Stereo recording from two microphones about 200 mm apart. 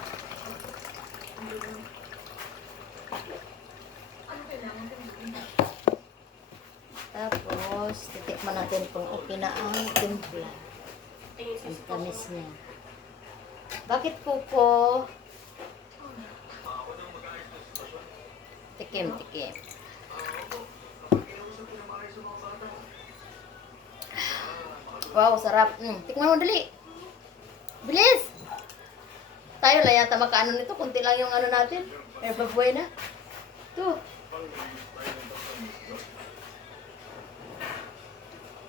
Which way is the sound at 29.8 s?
20° right (ahead or behind).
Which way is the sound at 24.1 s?
20° right (ahead or behind).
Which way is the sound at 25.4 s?
20° right (ahead or behind).